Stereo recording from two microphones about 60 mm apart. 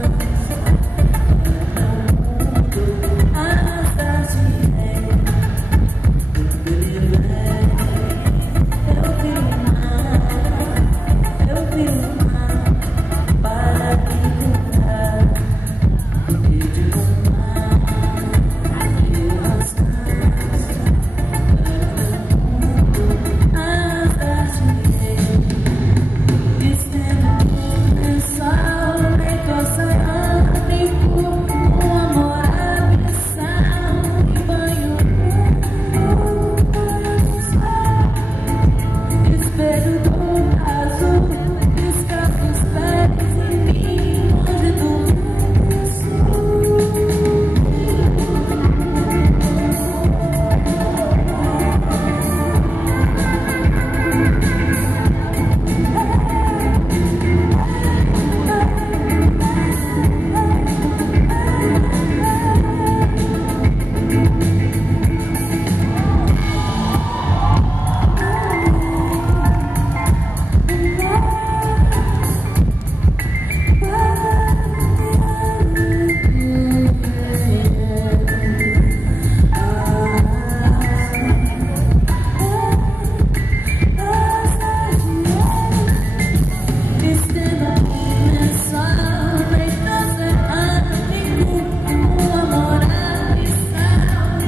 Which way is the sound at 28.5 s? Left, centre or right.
Right.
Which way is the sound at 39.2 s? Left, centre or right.
Right.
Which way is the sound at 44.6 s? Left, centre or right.
Right.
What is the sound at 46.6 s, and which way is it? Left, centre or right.
Music, right.